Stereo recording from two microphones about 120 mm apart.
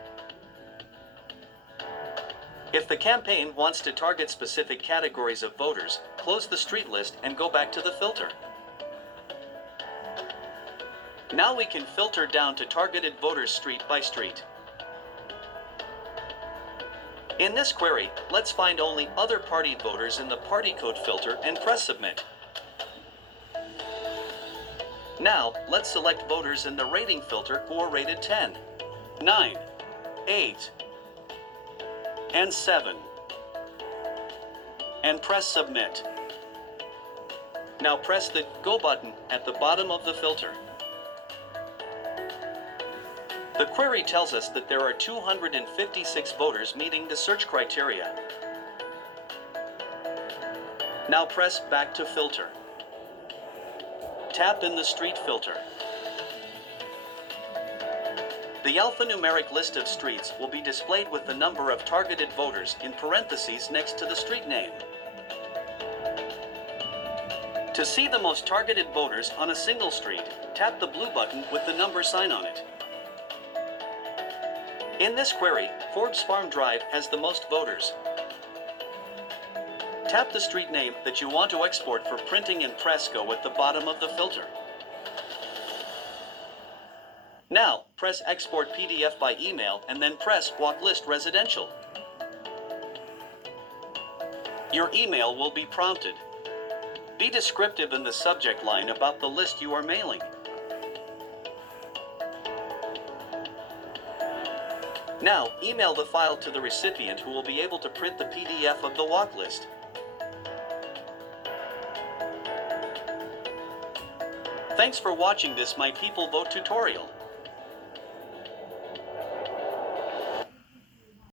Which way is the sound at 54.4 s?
30° left (ahead or behind).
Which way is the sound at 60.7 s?
30° left (ahead or behind).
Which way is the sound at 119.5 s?
30° left (ahead or behind).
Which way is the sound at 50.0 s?
30° left (ahead or behind).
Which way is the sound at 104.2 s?
35° left (ahead or behind).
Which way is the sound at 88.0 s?
30° left (ahead or behind).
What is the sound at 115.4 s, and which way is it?
Speech, 25° left (ahead or behind).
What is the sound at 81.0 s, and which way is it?
Music, 30° left (ahead or behind).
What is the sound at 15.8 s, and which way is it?
Music, 30° left (ahead or behind).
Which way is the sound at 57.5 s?
30° left (ahead or behind).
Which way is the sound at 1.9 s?
30° left (ahead or behind).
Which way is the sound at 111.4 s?
30° left (ahead or behind).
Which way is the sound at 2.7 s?
25° left (ahead or behind).